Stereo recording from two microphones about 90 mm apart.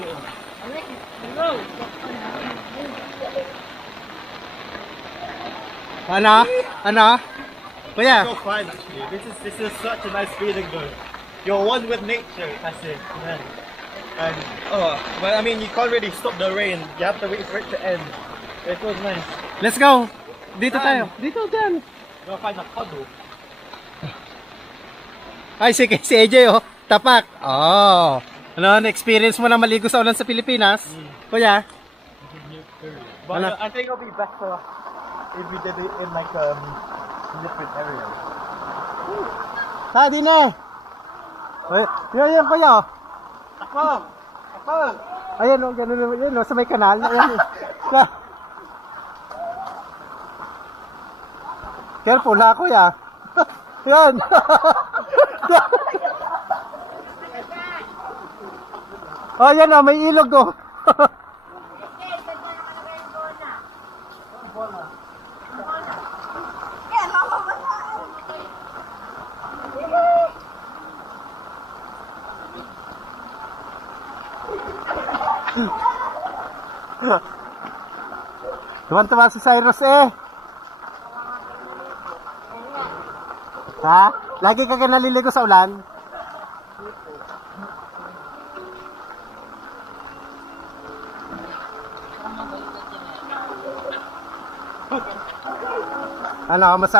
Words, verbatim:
Anna, Anna, but yeah. So fine actually. This is this is such a nice feeling though. You're one with nature, that's it. Yeah. And oh, but I mean you can't really stop the rain. You have to wait for it to end. It was nice. Let's go. Dito tayo. Dito dyan. Go find a puddle. Ay si si A J oh, tapak. Oh. Ano, experience mo na maligo sa ulan sa Pilipinas? Mm. Kuya? But ano? I think it'll be better if we did it in like um different areas. Ha, di na. Ay, yun yun kuya. Ako. Ako. Ayan o, ganun naman yun o, sa may kanal. Ayan. Careful ha kuya. Yan. Oh, yan o, may ilog o. Tuwan-tuwa si Cyrus eh. Ha? Lagi ka naliligo sa ulan? Ano, masarap.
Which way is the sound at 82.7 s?
40° right (ahead or behind).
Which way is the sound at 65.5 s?
30° right (ahead or behind).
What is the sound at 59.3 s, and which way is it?
A man's voice, 30° right (ahead or behind).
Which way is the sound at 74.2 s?
40° right (ahead or behind).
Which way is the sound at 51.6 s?
40° right (ahead or behind).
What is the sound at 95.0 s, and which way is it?
Music, 45° right (ahead or behind).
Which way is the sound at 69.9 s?
30° right (ahead or behind).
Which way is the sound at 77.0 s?
40° right (ahead or behind).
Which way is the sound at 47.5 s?
40° right (ahead or behind).